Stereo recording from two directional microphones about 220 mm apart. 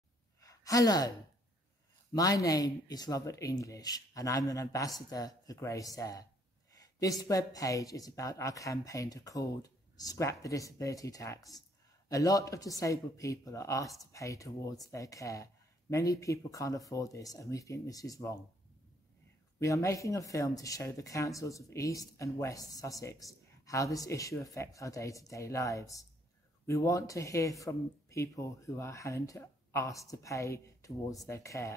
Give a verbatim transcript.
Hello, my name is Robert English and I'm an ambassador for Grace Air. This webpage is about our campaign to called Scrap the Disability Tax. A lot of disabled people are asked to pay towards their care. Many people can't afford this and we think this is wrong. We are making a film to show the councils of East and West Sussex how this issue affects our day-to-day lives. We want to hear from people who are having to ask to pay towards their care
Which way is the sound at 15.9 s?
15° left (ahead or behind).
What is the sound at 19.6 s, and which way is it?
Speech, 15° left (ahead or behind).